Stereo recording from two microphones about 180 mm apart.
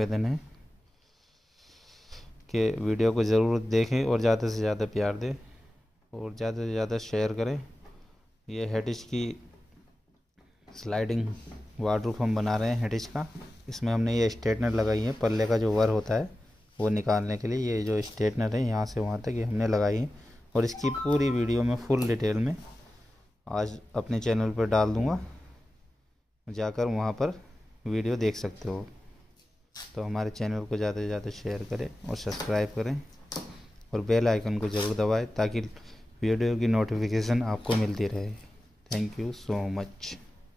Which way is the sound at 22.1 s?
20° right (ahead or behind).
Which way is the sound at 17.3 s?
20° right (ahead or behind).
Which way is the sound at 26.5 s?
Centre (ahead or behind).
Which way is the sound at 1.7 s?
Centre (ahead or behind).